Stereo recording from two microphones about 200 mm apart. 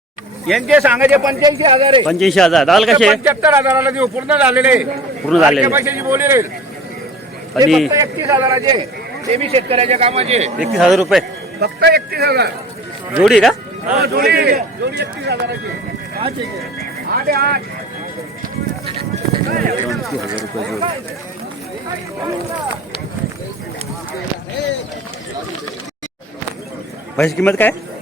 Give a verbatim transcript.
यांचे सांगायचे पंच्याऐंशी हजार आहे. पंच्याऐंशी हजार दाल कसे पंच्याहत्तर हजाराला देऊ. पूर्ण झालेले पूर्ण झालेले पैशाची बोली राहील. आणि एकतीस हजाराचे ते बी शेतकऱ्याच्या कामाचे. एकतीस हजार रुपये फक्त एकतीस हजार जोडी का? जोडी जोडी एकतीस हजाराची. आठ आठ हजार रुपये जोडी. पैसे किंमत काय?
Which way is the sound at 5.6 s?
10° right (ahead or behind).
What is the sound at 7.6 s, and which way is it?
A man's voice, centre (ahead or behind).